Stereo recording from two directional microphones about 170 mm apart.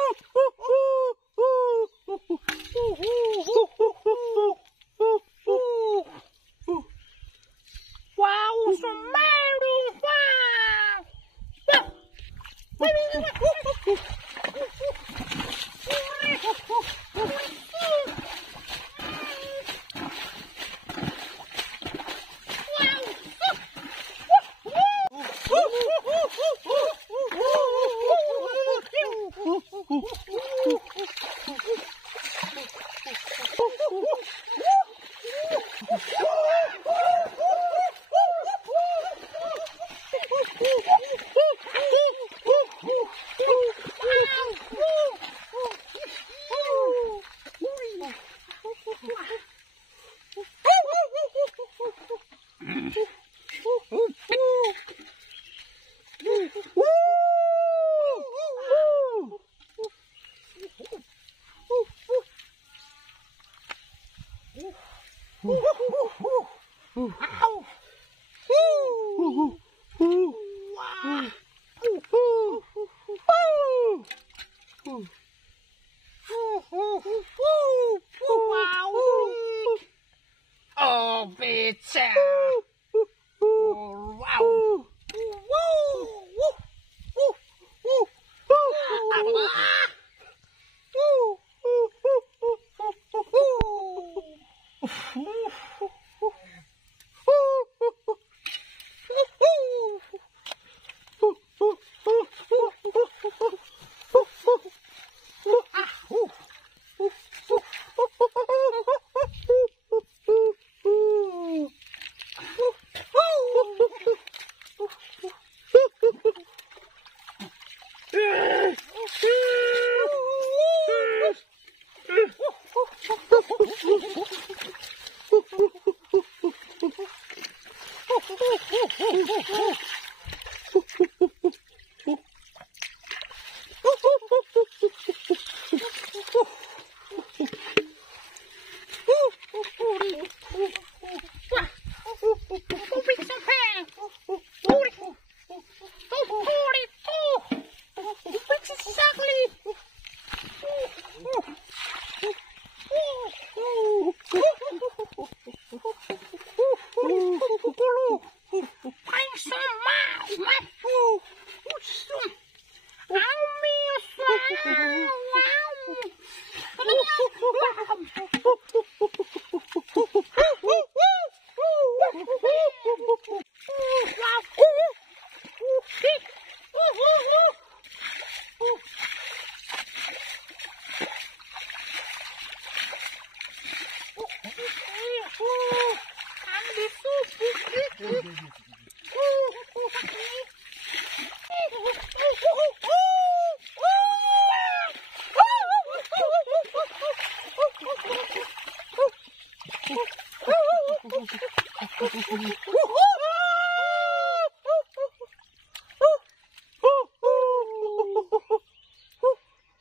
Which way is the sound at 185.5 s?
90° right.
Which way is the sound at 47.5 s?
10° left (ahead or behind).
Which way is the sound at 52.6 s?
20° right (ahead or behind).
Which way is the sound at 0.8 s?
20° right (ahead or behind).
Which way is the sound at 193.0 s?
15° right (ahead or behind).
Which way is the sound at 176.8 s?
45° left (ahead or behind).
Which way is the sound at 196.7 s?
10° right (ahead or behind).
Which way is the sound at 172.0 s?
25° right (ahead or behind).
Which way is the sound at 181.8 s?
90° right.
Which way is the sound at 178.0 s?
90° right.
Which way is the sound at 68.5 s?
80° right.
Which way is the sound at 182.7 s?
90° right.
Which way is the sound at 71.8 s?
10° right (ahead or behind).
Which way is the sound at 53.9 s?
35° right (ahead or behind).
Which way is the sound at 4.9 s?
20° right (ahead or behind).